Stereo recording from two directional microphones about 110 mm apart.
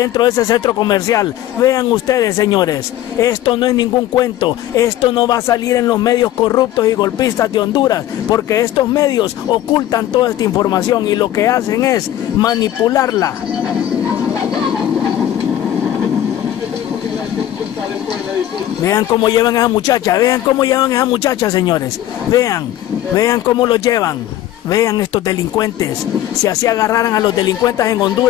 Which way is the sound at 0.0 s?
35° left (ahead or behind).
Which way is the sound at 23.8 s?
30° left (ahead or behind).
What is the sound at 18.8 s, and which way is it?
A man's voice, 30° left (ahead or behind).